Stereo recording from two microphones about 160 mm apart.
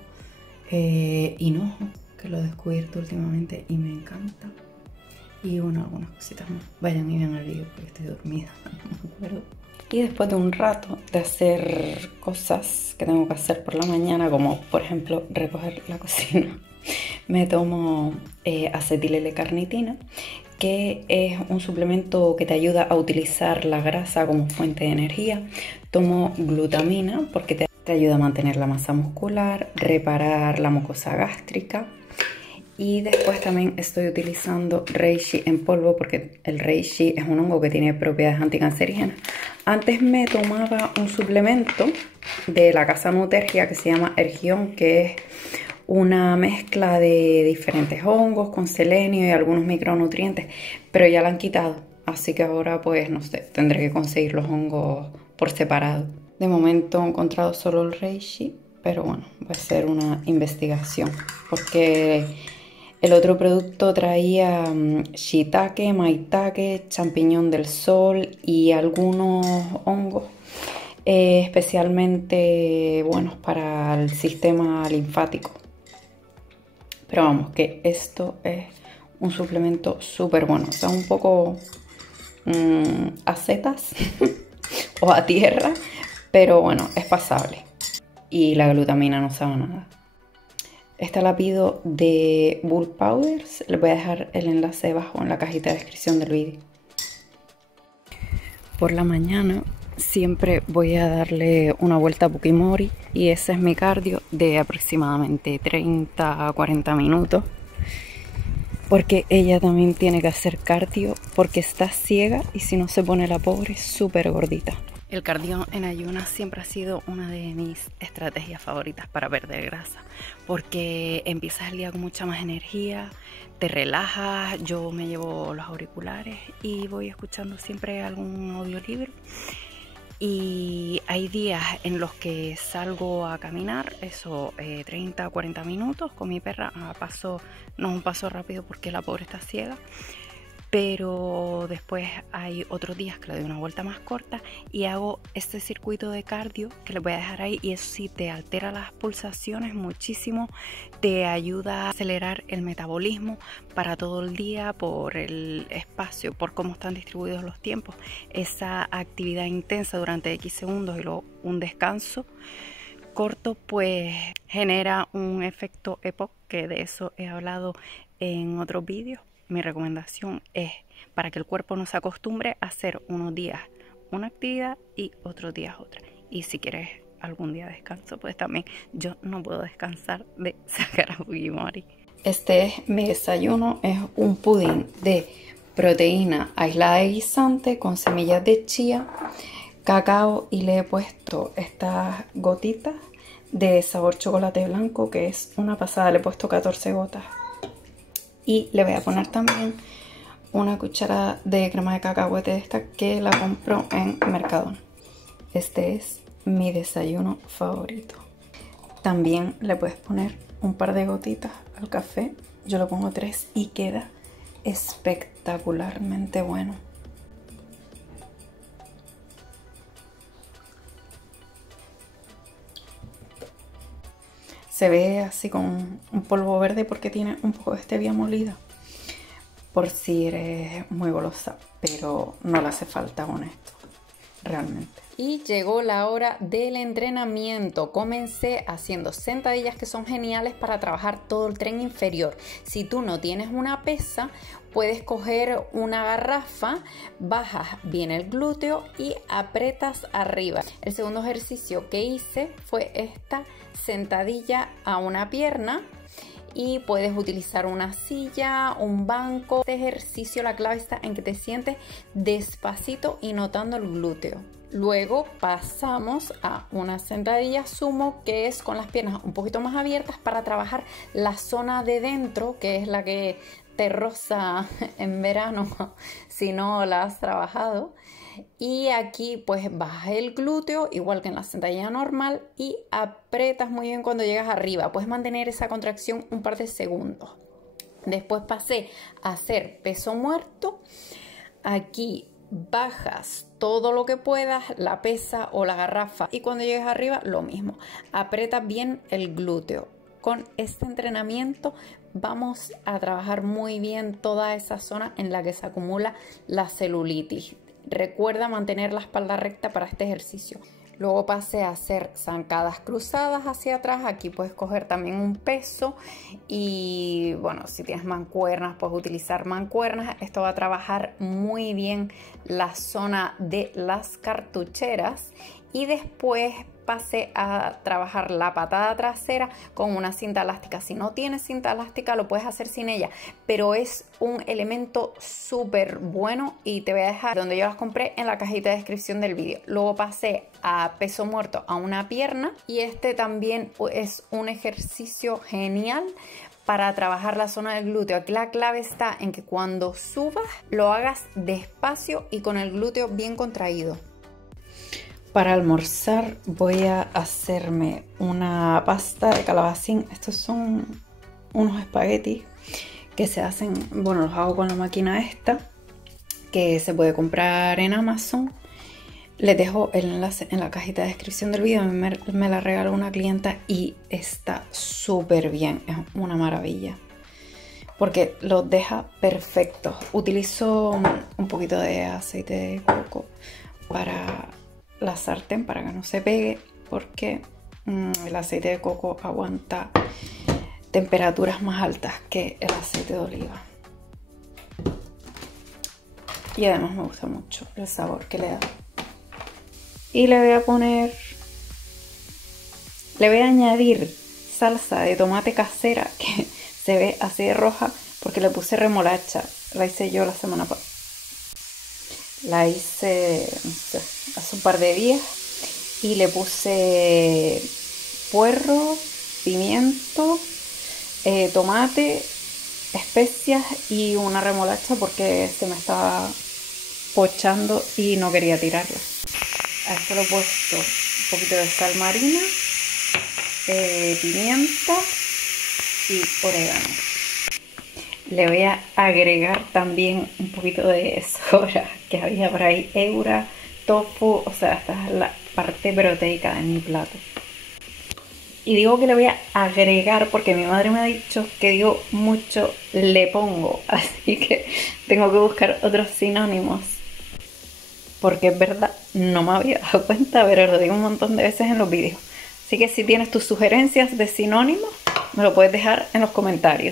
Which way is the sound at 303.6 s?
30° left (ahead or behind).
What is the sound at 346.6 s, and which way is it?
A woman's voice, 5° left (ahead or behind).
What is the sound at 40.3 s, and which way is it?
Speech, centre (ahead or behind).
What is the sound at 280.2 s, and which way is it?
A woman's voice, 25° left (ahead or behind).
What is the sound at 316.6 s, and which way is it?
Music, 40° left (ahead or behind).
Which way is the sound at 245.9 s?
25° left (ahead or behind).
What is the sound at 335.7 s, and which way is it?
A woman's voice, 15° left (ahead or behind).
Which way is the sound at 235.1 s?
35° left (ahead or behind).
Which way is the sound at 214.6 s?
20° left (ahead or behind).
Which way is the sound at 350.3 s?
15° left (ahead or behind).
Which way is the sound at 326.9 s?
10° left (ahead or behind).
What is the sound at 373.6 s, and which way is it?
A woman's voice, centre (ahead or behind).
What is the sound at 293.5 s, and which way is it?
Speech, 30° left (ahead or behind).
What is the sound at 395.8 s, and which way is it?
Music, 10° left (ahead or behind).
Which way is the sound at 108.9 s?
Centre (ahead or behind).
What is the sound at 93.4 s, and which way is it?
Speech, centre (ahead or behind).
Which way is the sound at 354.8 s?
Centre (ahead or behind).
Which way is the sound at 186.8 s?
5° left (ahead or behind).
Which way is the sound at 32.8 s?
10° left (ahead or behind).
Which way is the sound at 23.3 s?
5° left (ahead or behind).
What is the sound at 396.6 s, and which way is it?
Speech, 10° left (ahead or behind).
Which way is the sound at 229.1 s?
5° left (ahead or behind).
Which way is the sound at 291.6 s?
40° left (ahead or behind).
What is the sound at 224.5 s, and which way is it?
Speech, centre (ahead or behind).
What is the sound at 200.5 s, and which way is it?
Speech, 5° left (ahead or behind).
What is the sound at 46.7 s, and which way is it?
A woman's voice, 10° left (ahead or behind).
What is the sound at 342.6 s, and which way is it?
A woman's voice, 20° left (ahead or behind).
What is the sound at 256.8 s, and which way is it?
Speech, 25° left (ahead or behind).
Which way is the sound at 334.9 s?
20° right (ahead or behind).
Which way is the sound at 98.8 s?
Centre (ahead or behind).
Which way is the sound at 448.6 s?
10° right (ahead or behind).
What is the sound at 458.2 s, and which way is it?
Speech, centre (ahead or behind).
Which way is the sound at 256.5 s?
30° left (ahead or behind).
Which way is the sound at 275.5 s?
15° left (ahead or behind).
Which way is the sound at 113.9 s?
Centre (ahead or behind).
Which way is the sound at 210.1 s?
5° right (ahead or behind).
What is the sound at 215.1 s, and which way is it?
Speech, centre (ahead or behind).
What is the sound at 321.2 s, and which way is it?
Speech, 5° right (ahead or behind).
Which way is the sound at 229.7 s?
5° left (ahead or behind).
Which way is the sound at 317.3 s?
5° left (ahead or behind).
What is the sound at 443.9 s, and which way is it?
Speech, 5° right (ahead or behind).